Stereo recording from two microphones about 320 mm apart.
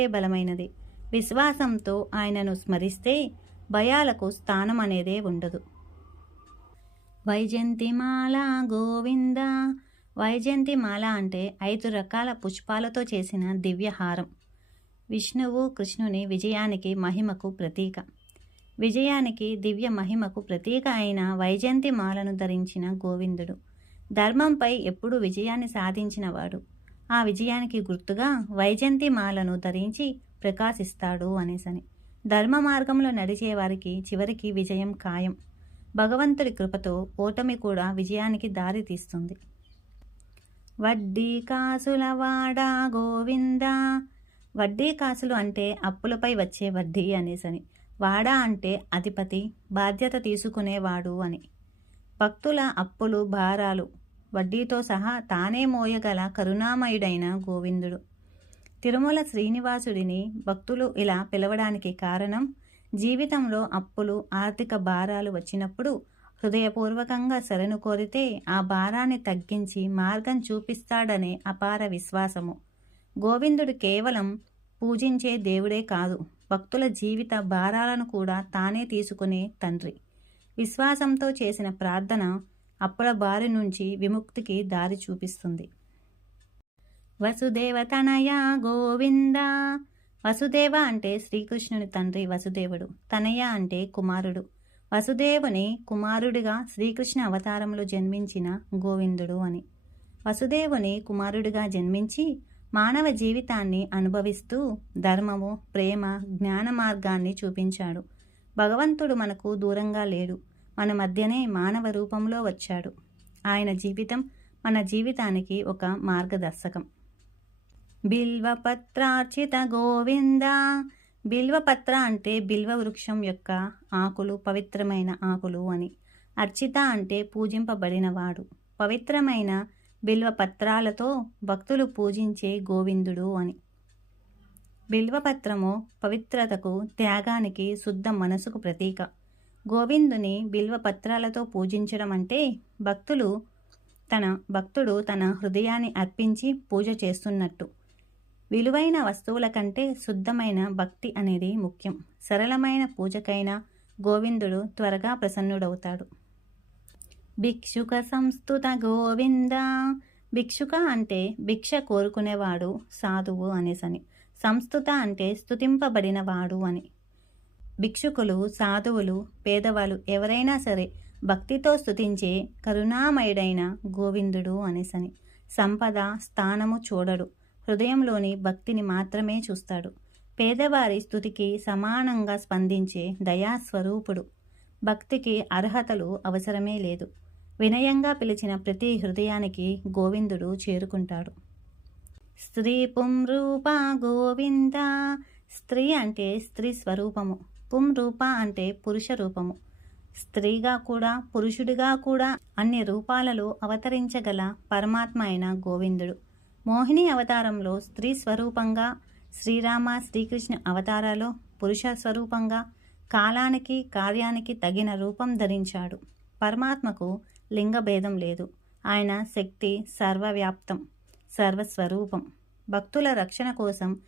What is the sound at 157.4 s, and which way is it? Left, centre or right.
A woman's voice, centre.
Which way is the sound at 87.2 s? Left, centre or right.
Centre.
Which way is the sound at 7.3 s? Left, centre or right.
Centre.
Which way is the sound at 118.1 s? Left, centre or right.
Centre.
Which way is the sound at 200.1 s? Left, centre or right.
Centre.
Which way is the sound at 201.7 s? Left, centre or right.
Centre.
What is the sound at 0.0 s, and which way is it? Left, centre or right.
A woman's voice, centre.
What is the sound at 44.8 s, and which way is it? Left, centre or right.
A woman's voice, centre.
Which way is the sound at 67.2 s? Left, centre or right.
Centre.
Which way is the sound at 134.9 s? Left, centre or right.
Centre.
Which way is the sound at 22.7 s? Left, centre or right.
Centre.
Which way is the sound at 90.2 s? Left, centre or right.
Centre.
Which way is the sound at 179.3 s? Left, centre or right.
Centre.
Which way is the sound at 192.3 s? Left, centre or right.
Centre.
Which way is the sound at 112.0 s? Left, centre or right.
Centre.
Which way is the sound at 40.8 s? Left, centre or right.
Centre.